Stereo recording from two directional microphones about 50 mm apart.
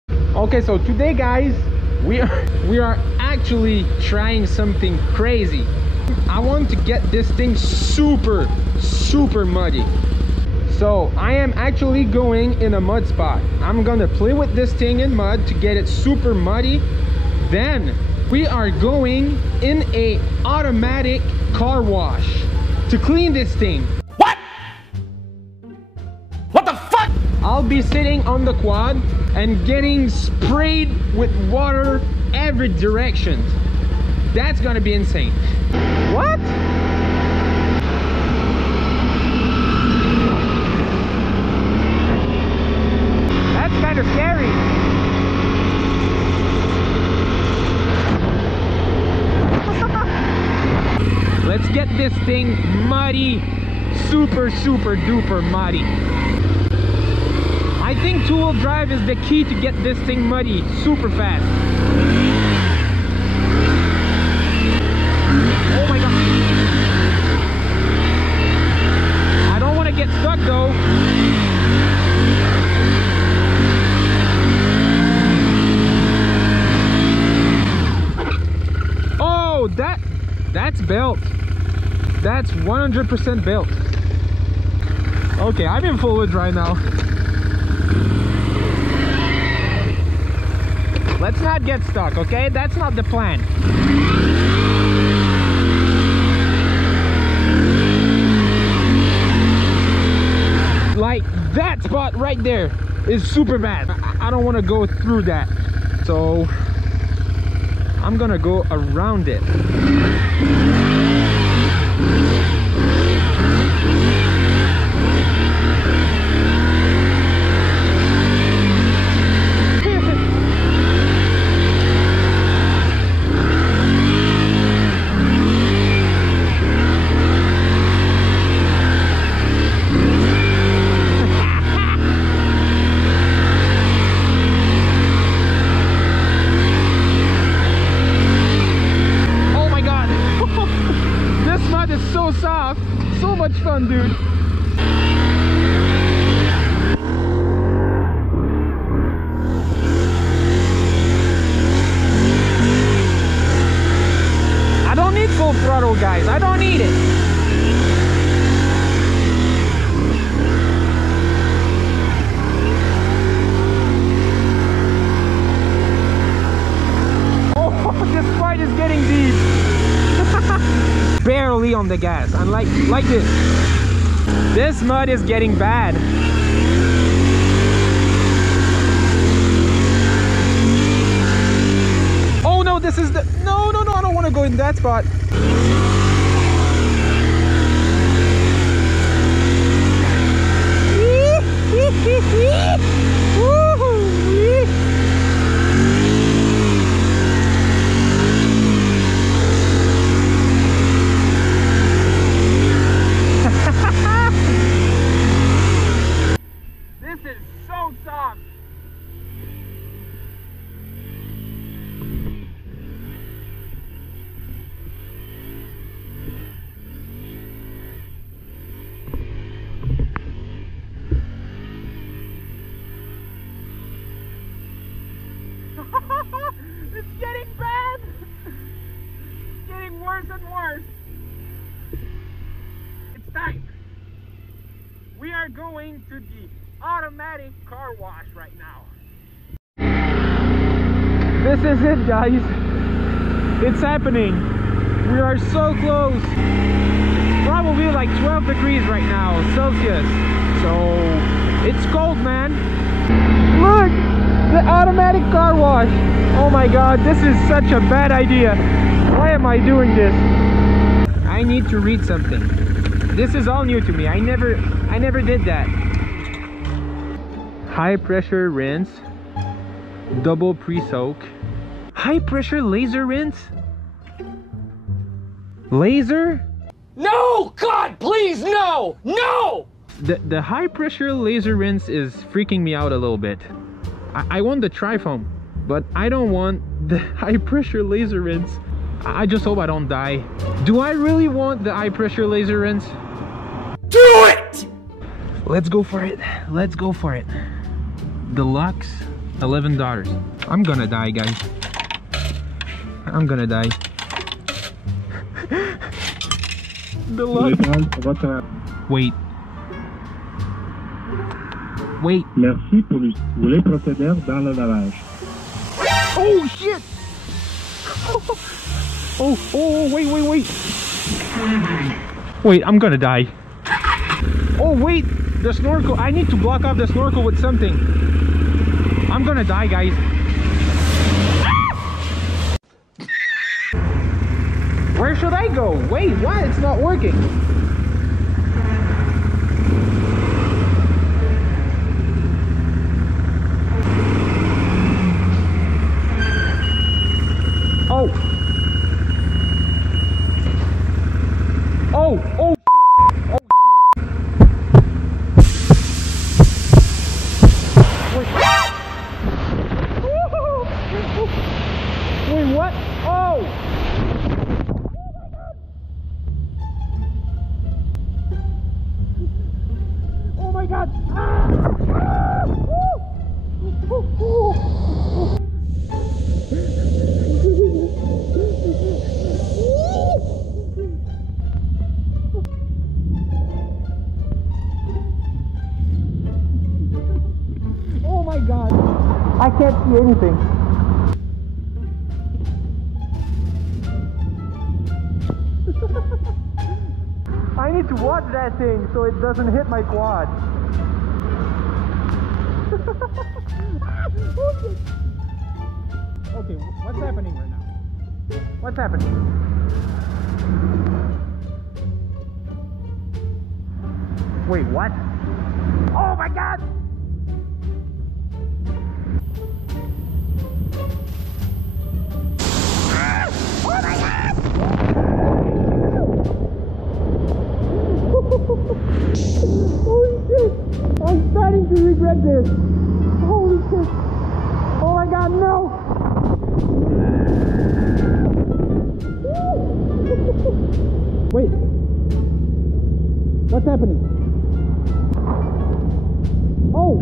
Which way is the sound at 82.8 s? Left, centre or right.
Right.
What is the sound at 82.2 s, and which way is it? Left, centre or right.
Vehicle, right.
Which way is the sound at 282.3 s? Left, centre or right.
Centre.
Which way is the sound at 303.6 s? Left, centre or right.
Right.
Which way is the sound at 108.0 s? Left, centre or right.
Right.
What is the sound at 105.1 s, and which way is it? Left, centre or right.
Speech, right.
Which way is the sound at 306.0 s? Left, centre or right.
Right.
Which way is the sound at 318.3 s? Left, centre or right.
Right.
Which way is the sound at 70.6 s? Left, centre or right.
Right.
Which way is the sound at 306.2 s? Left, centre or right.
Right.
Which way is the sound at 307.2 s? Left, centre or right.
Right.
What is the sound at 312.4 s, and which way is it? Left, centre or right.
Speech, right.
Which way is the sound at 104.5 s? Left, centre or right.
Centre.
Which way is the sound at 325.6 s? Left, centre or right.
Right.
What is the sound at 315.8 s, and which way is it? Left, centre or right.
Music, centre.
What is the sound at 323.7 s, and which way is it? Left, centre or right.
Vehicle, right.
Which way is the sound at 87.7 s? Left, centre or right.
Right.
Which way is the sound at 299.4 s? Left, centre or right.
Right.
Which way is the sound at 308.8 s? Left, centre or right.
Right.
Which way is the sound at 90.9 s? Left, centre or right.
Right.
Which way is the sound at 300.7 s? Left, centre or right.
Centre.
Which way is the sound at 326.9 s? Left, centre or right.
Right.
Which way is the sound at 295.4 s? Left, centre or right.
Right.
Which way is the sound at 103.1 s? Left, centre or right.
Right.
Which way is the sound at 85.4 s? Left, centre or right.
Right.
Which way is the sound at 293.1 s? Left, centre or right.
Right.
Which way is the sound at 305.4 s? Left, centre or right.
Right.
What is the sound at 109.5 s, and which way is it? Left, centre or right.
Vehicle, right.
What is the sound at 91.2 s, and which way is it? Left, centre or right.
Speech, right.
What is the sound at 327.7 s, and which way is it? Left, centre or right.
Vehicle, right.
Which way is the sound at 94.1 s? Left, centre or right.
Right.